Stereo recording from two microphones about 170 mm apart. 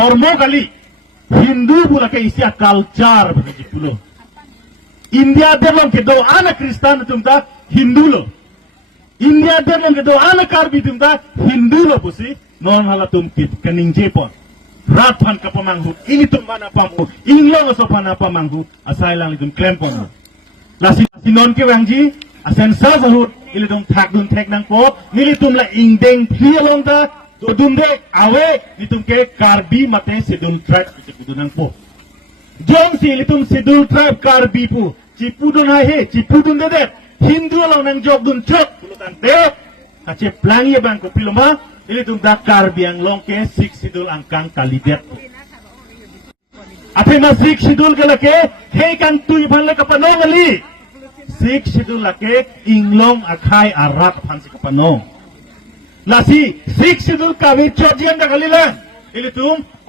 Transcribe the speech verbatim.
ধর্ম খালি হিন্দু বুলাকে ইসিয়া কালচার বেজি পুলো India দেবং ke do ana kristan tumta hindu lo india debong ke do ana karbi tumta hindu lo pusi non hala tum kit kaning jepon rathan ka pamanghu ini tum mana pamu inglong so pana pamanghu asai lang tum klem pom lasi non ke wangji asen sa bahut ili tum thak dun thek nang po nili tum la ingdeng phlialong ta do dum de awe ni tum ke karbi mate sedun tribe ke kudunang po jong si ili tum sedun tribe karbi pu Cipudun hai cipudun dede Hindu long nang jog dun chok bulutan de kace plangi bang ko piloma ili tum dakar biang long ke sik sidul angkang kalidet ape na sik sidul ke lake he kan tu ibhan le kapanong ali sik sidul lake inglong akhai arab phan si kapanong lasi sik sidul kawi chojian da kalila ili tum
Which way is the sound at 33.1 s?
65° left (ahead or behind).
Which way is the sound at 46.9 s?
60° left (ahead or behind).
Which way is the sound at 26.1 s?
50° left (ahead or behind).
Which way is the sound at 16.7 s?
55° left (ahead or behind).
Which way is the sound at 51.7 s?
70° left (ahead or behind).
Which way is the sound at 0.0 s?
65° left (ahead or behind).